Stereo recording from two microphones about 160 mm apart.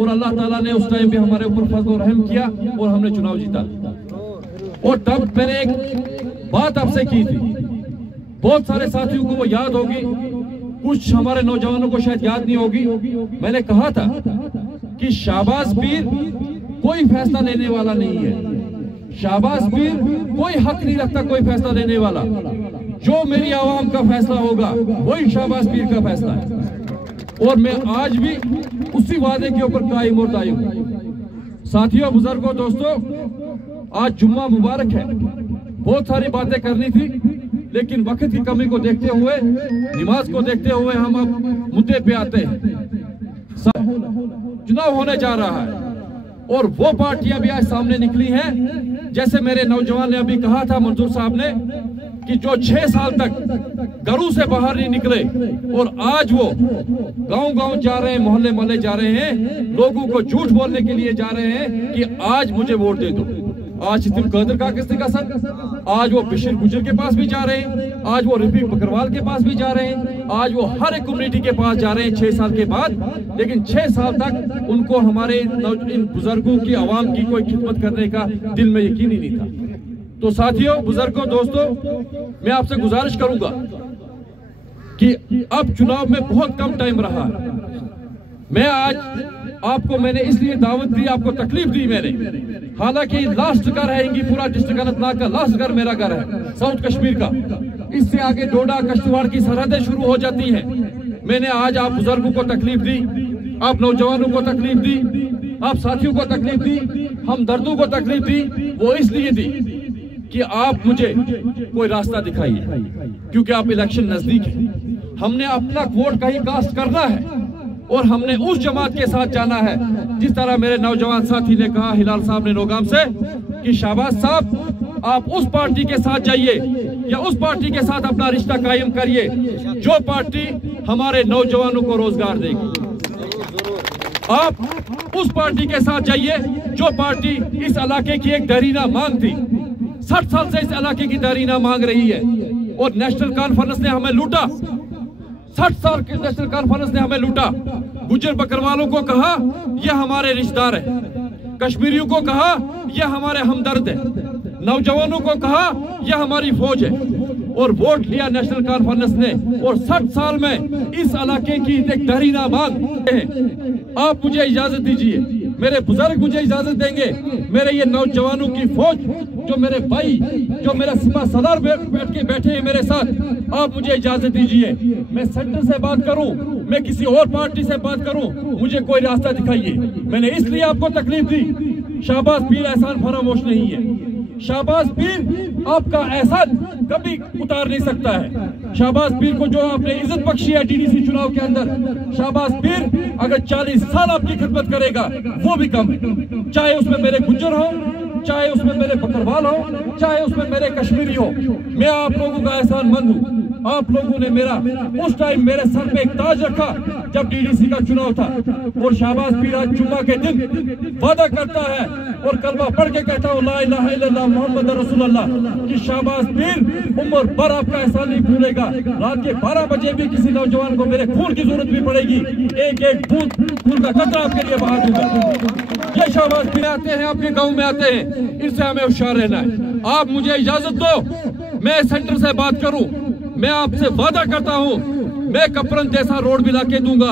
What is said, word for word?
और अल्लाह ताला ने उस टाइम भी हमारे ऊपर फज़ल और रहम किया और हमने चुनाव जीता। और तब मैंने एक बात आपसे की थी, बहुत सारे साथियों को वो याद होगी, कुछ हमारे नौजवानों को शायद याद नहीं होगी। मैंने कहा था कि शाहबाज पीर कोई फैसला लेने वाला नहीं है, शाहबाज पीर कोई हक नहीं रखता कोई फैसला लेने वाला, जो मेरी आवाम का फैसला होगा वही शाहबाज पीर का फैसला है। और मैं आज भी उसी वादे के ऊपर कायम और दायम हूं। साथियों, बुजुर्गों, दोस्तों, आज जुम्मा मुबारक है। बहुत सारी बातें करनी थी, लेकिन वक्त की कमी को देखते हुए, नमाज को देखते हुए हम अब मुद्दे पे आते हैं। चुनाव होने जा रहा है और वो पार्टियां भी आज सामने निकली हैं, जैसे मेरे नौजवान ने अभी कहा था, मंजूर साहब ने, कि जो छह साल तक घरों से बाहर नहीं निकले और आज वो गांव गांव जा रहे हैं, मोहल्ले मोहल्ले जा रहे हैं, लोगों को झूठ बोलने के लिए जा रहे हैं कि आज मुझे वोट दे दो। आज सिद्दीक कादर का किस्ती का सर, आज वो बशीर गुजर के पास भी जा रहे हैं, आज वो रफीक बकरवाल के पास भी जा रहे हैं, आज वो हर एक कम्युनिटी के पास जा रहे हैं छह साल के बाद। लेकिन छह साल तक उनको हमारे इन बुजुर्गों की, आवाम की कोई खिदमत करने का दिल में यकीन ही नहीं था। तो साथियों, बुजुर्गों, दोस्तों, मैं आपसे गुजारिश करूंगा कि अब चुनाव में बहुत कम टाइम रहा है। मैं आज आपको मैंने इसलिए दावत दी, आपको तकलीफ दी मैंने, हालांकि लास्ट घर है इनकी, पूरा डिस्ट्रिक्ट अनंतनाग का लास्ट घर मेरा घर है, साउथ कश्मीर का। इससे आगे डोडा कश्तवाड़ की सरहदें शुरू हो जाती हैं। मैंने आज आप बुजुर्गों को तकलीफ दी, आप नौजवानों को तकलीफ दी, आप साथियों को तकलीफ दी, हम दर्दों को तकलीफ दी। वो इसलिए दी कि आप मुझे कोई रास्ता दिखाइए, क्योंकि आप इलेक्शन नजदीक है। हमने अपना वोट कहीं कास्ट करना है और हमने उस जमात के साथ जाना है, जिस तरह मेरे नौजवान साथी ने कहा, हिलाल साहब ने नौगाम से, कि शाहबाज साहब आप उस पार्टी के साथ जाइए या उस पार्टी के साथ अपना रिश्ता कायम करिए जो पार्टी हमारे नौजवानों को रोजगार देगी। आप उस पार्टी के साथ जाइए जो पार्टी इस इलाके की एक दरीना मांग थी, साठ साल से इस इलाके की दरीना मांग रही है। और नेशनल कॉन्फ्रेंस ने हमें लूटा, साठ साल की नेशनल कॉन्फ्रेंस ने हमें लूटा। गुजर बकरवालों को कहा यह हमारे रिश्तेदार है, कश्मीरियों को कहा यह हमारे हमदर्द है, नौजवानों को कहा यह हमारी फौज है। और वोट लिया नेशनल कॉन्फ्रेंस ने, और साठ साल में इस इलाके की एक दरीना मांग है। आप मुझे इजाजत दीजिए, मेरे बुजुर्ग मुझे इजाजत देंगे, मेरे ये नौजवानों की फौज, जो मेरे भाई, जो मेरा सिपा सलार बैठ के बैठे हैं मेरे साथ, आप मुझे इजाजत दीजिए, मैं सेंटर से बात करूं, मैं किसी और पार्टी से बात करूं, मुझे कोई रास्ता दिखाइए। मैंने इसलिए आपको तकलीफ दी। शाहबाज पीर एहसान फरामोश नहीं है, शाहबाज पीर आपका एहसान कभी उतार नहीं सकता है। शाहबाज पीर को जो आपने इज्जत बख्शी है टीडीसी चुनाव के अंदर, शाहबाज पीर अगर चालीस साल आपकी खिदमत करेगा वो भी कम है, चाहे उसमें मेरे गुज्जर हो, चाहे उसमें मेरे बकरवाल हो, चाहे उसमें मेरे कश्मीरी हो। मैं आप लोगों का एहसान मंद हूँ। आप लोगों ने मेरा उस टाइम मेरे सर पे एक ताज रखा जब डीडीसी का चुनाव था। और शाहबाज पीर आज जुम्मा के दिन वादा करता है और कलमा पढ़ के कहता हूँ ला इलाहा इल्लल्लाह मोहम्मद रसूलुल्लाह, कि शाहबाज पीर उम्र भर आपका एहसान नहीं भूलेगा। रात के बारह बजे भी किसी नौजवान को मेरे खून की जरूरत भी पड़ेगी, एक एक बूंद खून का कतरा आपके लिए बहा दूंगा। ये शाहबाज पीर आते हैं, आपके गाँव में आते हैं, इनसे हमें होशियार रहना है। आप मुझे इजाजत दो, मैं सेंटर से बात करूं। मैं आपसे वादा करता हूं, मैं कपरन जैसा रोड भी ला के दूंगा।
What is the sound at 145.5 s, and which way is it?
A man's voice, centre (ahead or behind).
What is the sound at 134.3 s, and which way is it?
A man's voice, 5° left (ahead or behind).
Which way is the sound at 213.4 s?
45° left (ahead or behind).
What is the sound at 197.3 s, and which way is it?
A man's voice, 40° left (ahead or behind).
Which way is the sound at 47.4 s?
5° left (ahead or behind).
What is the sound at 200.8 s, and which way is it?
A man's voice, 35° left (ahead or behind).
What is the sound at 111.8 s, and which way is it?
A man's voice, centre (ahead or behind).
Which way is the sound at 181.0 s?
40° left (ahead or behind).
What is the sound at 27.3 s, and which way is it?
A man's voice, 5° left (ahead or behind).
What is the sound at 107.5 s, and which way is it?
A man's voice, 5° left (ahead or behind).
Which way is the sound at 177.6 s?
40° left (ahead or behind).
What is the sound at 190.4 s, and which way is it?
A man's voice, 40° left (ahead or behind).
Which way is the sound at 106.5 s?
45° left (ahead or behind).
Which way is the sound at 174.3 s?
45° left (ahead or behind).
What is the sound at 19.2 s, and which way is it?
A man's voice, centre (ahead or behind).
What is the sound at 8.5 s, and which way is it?
A man's voice, 5° left (ahead or behind).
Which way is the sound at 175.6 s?
10° left (ahead or behind).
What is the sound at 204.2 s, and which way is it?
A man's voice, 40° left (ahead or behind).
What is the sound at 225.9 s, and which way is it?
A man's voice, 40° left (ahead or behind).